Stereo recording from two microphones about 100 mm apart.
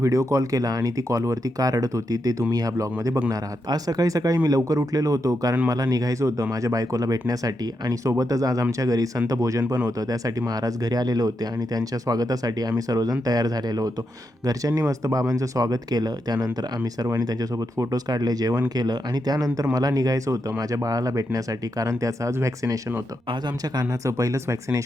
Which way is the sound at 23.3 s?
45° right (ahead or behind).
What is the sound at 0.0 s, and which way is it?
Speech, 35° right (ahead or behind).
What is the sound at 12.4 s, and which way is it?
Speech, 40° right (ahead or behind).